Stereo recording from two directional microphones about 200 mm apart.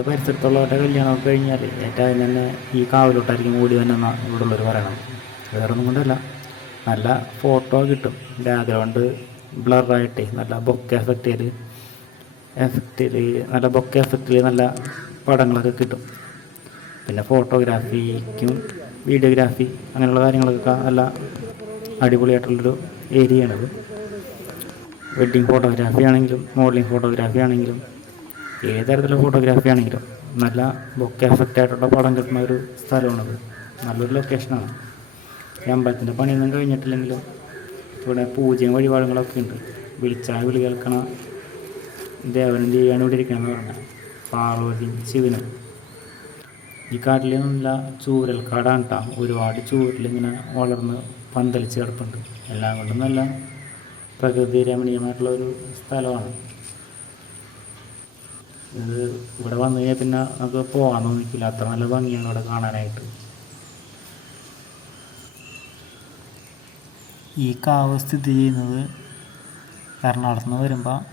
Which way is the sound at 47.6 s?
25° left (ahead or behind).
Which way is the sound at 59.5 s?
30° left (ahead or behind).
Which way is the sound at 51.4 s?
40° left (ahead or behind).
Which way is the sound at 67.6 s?
40° left (ahead or behind).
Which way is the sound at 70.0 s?
40° left (ahead or behind).